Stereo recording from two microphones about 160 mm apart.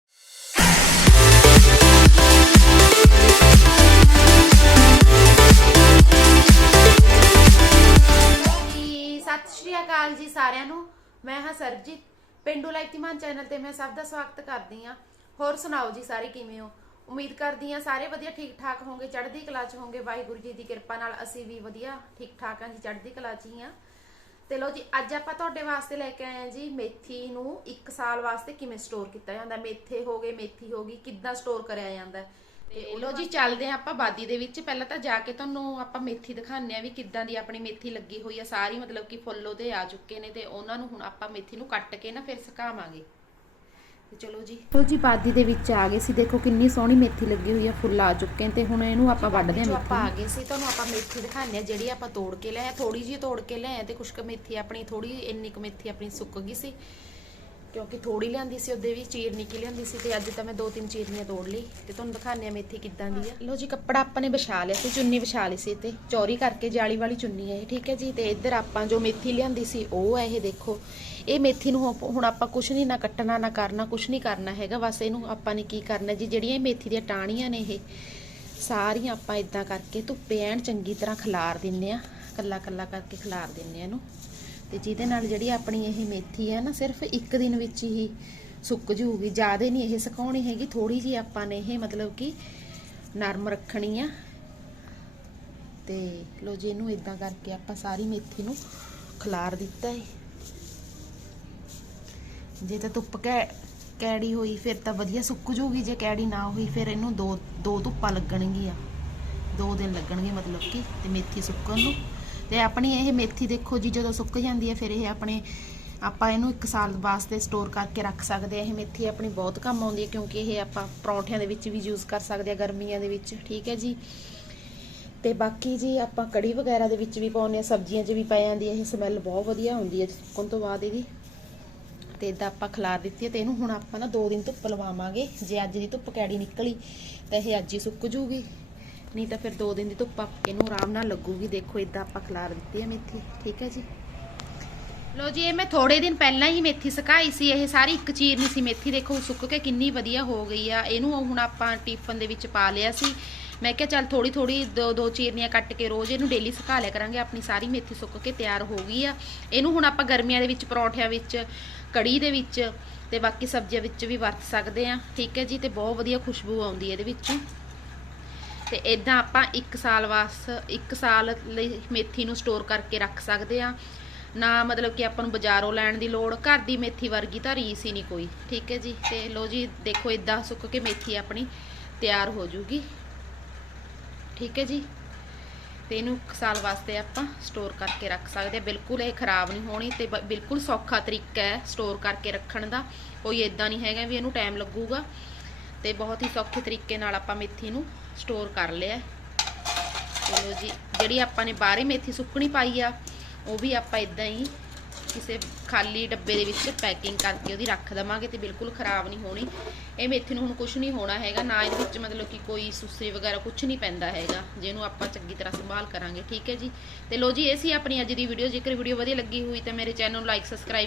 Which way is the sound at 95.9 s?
25° right (ahead or behind).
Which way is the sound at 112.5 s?
15° right (ahead or behind).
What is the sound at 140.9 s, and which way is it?
Speech, 15° left (ahead or behind).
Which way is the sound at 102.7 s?
15° right (ahead or behind).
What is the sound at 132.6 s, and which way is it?
A woman's voice, centre (ahead or behind).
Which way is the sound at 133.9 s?
35° right (ahead or behind).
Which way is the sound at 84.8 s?
15° right (ahead or behind).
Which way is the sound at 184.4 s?
5° right (ahead or behind).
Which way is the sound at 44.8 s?
20° left (ahead or behind).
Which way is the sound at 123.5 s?
Centre (ahead or behind).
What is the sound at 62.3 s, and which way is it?
Speech, centre (ahead or behind).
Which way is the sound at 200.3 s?
5° right (ahead or behind).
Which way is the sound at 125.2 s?
15° left (ahead or behind).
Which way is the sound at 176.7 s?
Centre (ahead or behind).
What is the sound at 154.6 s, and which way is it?
A woman's voice, centre (ahead or behind).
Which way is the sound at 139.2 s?
5° right (ahead or behind).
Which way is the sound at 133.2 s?
10° right (ahead or behind).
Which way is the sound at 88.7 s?
20° right (ahead or behind).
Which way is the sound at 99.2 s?
5° left (ahead or behind).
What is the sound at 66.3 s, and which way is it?
Speech, 5° left (ahead or behind).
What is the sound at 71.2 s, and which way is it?
Speech, 5° right (ahead or behind).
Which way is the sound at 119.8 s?
Centre (ahead or behind).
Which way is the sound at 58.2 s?
5° right (ahead or behind).